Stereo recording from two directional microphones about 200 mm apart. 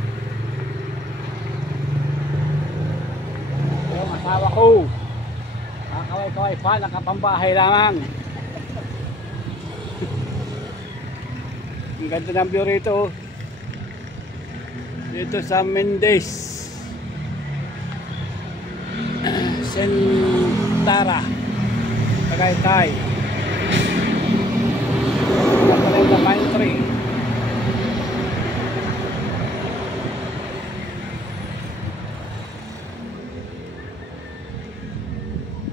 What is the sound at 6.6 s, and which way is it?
Speech, 30° left (ahead or behind).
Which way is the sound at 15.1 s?
15° left (ahead or behind).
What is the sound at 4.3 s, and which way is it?
Vehicle, 25° left (ahead or behind).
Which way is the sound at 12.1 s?
15° left (ahead or behind).